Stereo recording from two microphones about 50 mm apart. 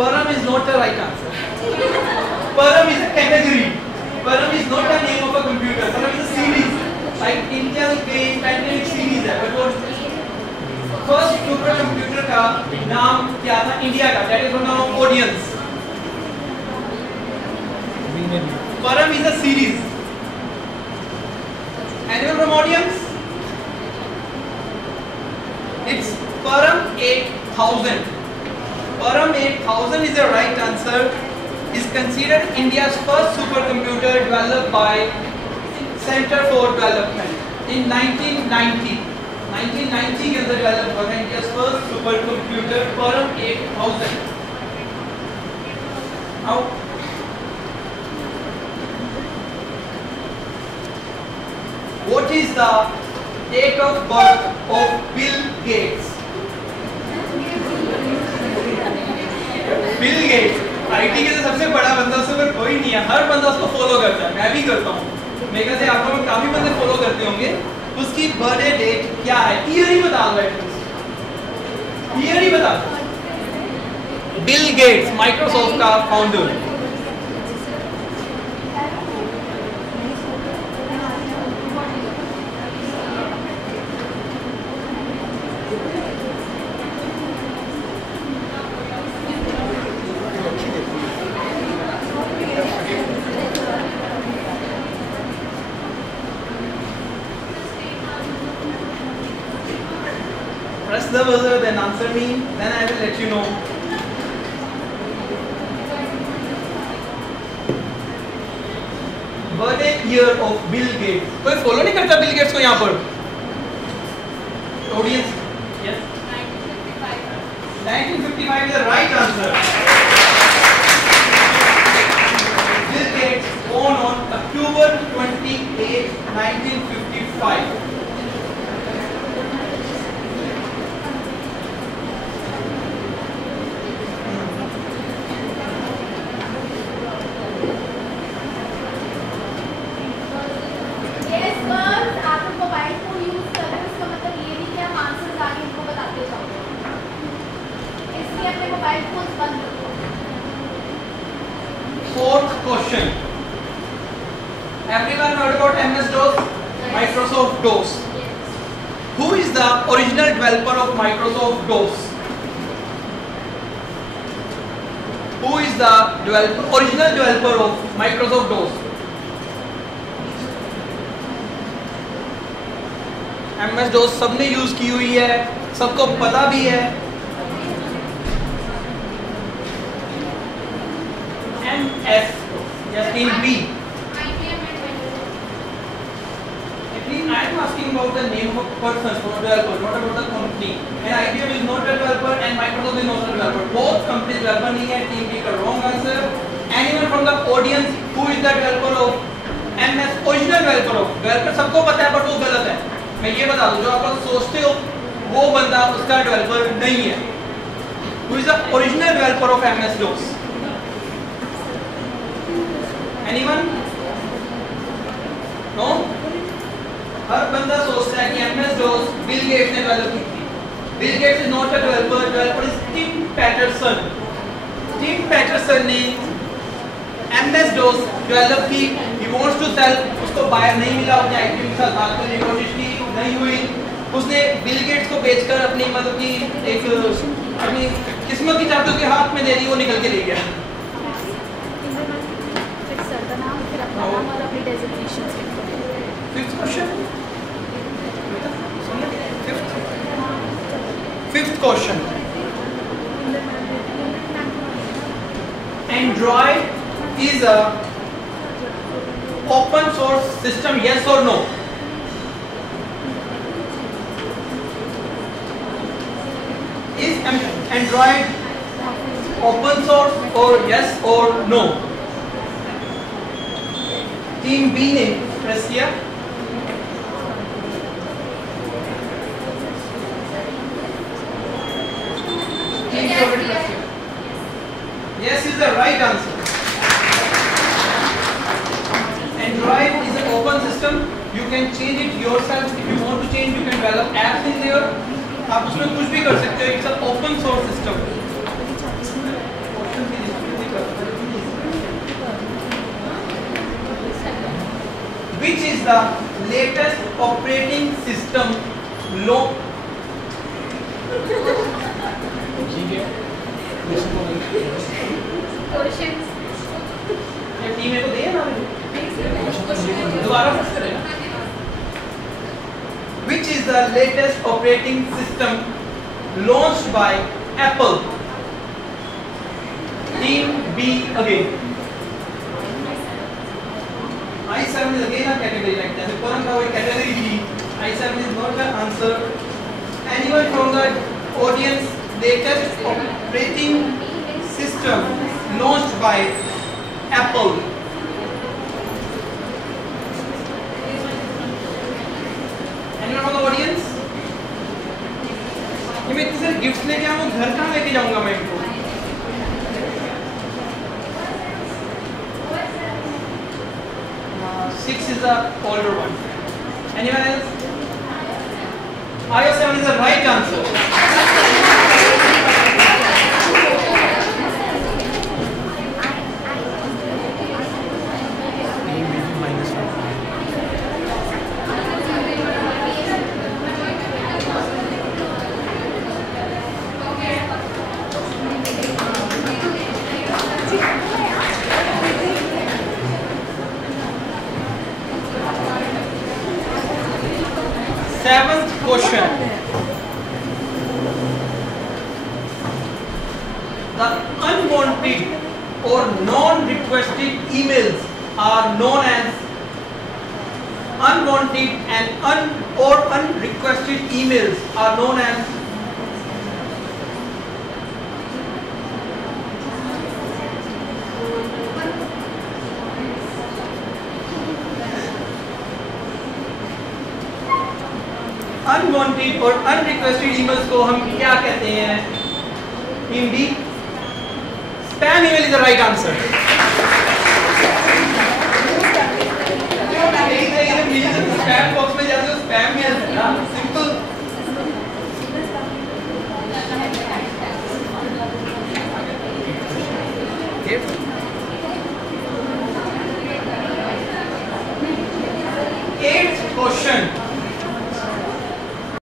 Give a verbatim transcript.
Param is not a right answer. Param is a category. Param is not a name of a computer. Param is a series. Like Intel के Pentium series है. But what first super computer का नाम क्या था? India का. That is one of Odeons. Param is a series. Anyone from audience? It's Param eight thousand. Param eight thousand is the right answer. Is considered India's first supercomputer developed by Center for Development in nineteen ninety. nineteen ninety के अंदर developed हुआ था India's first supercomputer Param eight thousand. Now what is the date of birth of Bill Gates? Bill Gates IT के सबसे बड़ा बंदा, उससे पर कोई नहीं है, हर बंदा उसको फॉलो करता है, मैं भी करता हूँ, मेरे से आप लोग काफी बंदे फॉलो करते होंगे। उसकी बर्थडे डेट क्या है? ईयर ही बता दो, ईयर ही बता दो। बिल गेट्स माइक्रोसॉफ्ट का founder, the buzzer, then answer me, then I will let you know. Birthday year of Bill Gates. कोई फॉलो नहीं करता बिल गेट्स को यहाँ पर? Audience? Yes. nineteen fifty-five is the right answer. Bill Gates born on October twenty-eighth, nineteen fifty-five. Fourth question. Everyone heard about M S DOS? Yes. Microsoft DOS. Yes. Who is the original developer of Microsoft DOS? Who is the developer, original developer of Microsoft DOS? M S DOS सबने use की हुई है, सबको पता भी है। M S Yasmin B. Actually, I am asking about the name of persons for developer, not about the company. And I B M is not a developer, and Microsoft is not a developer. Both companies developer नहीं है. Team B का wrong answer. Anyone from the audience who is the developer of M S? Original developer of developer सबको पता है, but वो गलत है. मैं ये बता दूं, जो आप लोग सोचते हो वो बंदा उसका developer नहीं है. Who is the original developer of M S DOS? Anyone? No? हर बंदा सोचता है कि M S DOS Bill Gates ने डेवलप की थी. Bill Gates is not a developer, developer is Tim Patterson. Tim Patterson ने M S DOS डेवलप की. He wants to sell, उसको बायर नहीं मिला, उसने आईटी के साथ बात करने की कोशिश की, नहीं हुई. उसने बिल गेट्स को बेचकर अपनी मतलब की एक अपनी किस्मत की चाबी उसके हाथ में दे दी, वो निकल के ले गया. फिर सर का नाम, फिर अपना नाम और अपनी डेजिग्नेशन लिख दो। Fifth question, fifth question, Android is a open source system, yes or no? Is Android open source or yes or no? Team B ने प्रेस किया, टीम B प्रेस किया। Yes is the right answer. Android is an open system. You can change it yourself. If you want to change, you can develop apps in there. आप उसमें कुछ भी कर सकते हो. It's an open source system. Which is the latest operating system? Low. Questions. ये team में को दे ना दोबारा पूछ करें। Which is the latest operating system launched by Apple? Team B again. i seven is again a category like that. The current our category B. i seven is not the answer. Anyone from the audience? Latest operating system launched by Apple. Anyone from the audience? ये मैं इतने सारे gifts लेके आऊँ, घर कहाँ लेके जाऊँगा मैं इनको? Six is the older one. Anyone else? i seven is the right answer. Seventh question. The unwanted or non-requested emails are known as unwanted and un or unrequested emails are known as unwanted और unrequested emails को हम क्या कहते हैं? Team B, spam email is the right answer. Spam box में जाते हो spam भी है ना, सिंपल। Eighth question.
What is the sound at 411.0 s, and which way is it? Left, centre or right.
A man's voice, centre.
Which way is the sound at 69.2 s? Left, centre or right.
Centre.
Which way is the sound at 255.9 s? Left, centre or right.
Centre.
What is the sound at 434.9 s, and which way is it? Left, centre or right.
A woman's voice, centre.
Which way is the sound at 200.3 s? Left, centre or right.
Centre.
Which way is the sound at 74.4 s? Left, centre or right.
Centre.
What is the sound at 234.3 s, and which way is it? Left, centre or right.
Speech, centre.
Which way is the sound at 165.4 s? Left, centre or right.
Centre.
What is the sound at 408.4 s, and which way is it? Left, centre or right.
Speech, centre.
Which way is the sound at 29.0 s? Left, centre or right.
Centre.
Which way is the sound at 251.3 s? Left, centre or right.
Centre.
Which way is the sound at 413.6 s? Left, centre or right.
Centre.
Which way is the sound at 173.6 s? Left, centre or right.
Centre.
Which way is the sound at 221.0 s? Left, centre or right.
Centre.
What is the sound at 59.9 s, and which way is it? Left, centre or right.
A woman's voice, centre.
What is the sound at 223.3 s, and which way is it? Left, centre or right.
A woman's voice, centre.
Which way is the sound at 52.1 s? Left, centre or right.
Centre.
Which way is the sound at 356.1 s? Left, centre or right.
Centre.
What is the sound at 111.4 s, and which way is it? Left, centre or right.
A man's voice, centre.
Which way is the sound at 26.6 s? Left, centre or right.
Centre.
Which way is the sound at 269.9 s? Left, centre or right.
Centre.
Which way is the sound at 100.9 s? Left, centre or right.
Centre.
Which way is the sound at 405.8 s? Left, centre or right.
Centre.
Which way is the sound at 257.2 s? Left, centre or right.
Centre.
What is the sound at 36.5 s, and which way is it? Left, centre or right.
A woman's voice, centre.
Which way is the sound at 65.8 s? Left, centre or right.
Centre.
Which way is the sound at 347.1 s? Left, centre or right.
Centre.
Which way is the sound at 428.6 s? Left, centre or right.
Centre.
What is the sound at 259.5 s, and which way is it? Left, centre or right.
Speech, centre.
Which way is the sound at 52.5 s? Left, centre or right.
Centre.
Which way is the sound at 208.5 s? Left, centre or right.
Centre.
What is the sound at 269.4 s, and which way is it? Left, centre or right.
Speech, centre.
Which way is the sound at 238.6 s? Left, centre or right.
Centre.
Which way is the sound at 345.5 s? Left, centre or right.
Centre.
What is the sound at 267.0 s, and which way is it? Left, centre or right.
A woman's voice, centre.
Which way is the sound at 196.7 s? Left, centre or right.
Centre.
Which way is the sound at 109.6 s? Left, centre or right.
Centre.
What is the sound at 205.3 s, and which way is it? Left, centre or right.
Speech, centre.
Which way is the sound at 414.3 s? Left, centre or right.
Centre.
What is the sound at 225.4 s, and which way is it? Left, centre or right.
A woman's voice, centre.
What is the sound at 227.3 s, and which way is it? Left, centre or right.
A woman's voice, centre.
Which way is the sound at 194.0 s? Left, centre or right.
Centre.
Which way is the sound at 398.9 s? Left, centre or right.
Centre.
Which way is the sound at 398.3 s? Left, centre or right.
Centre.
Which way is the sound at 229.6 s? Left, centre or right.
Centre.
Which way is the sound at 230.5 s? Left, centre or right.
Centre.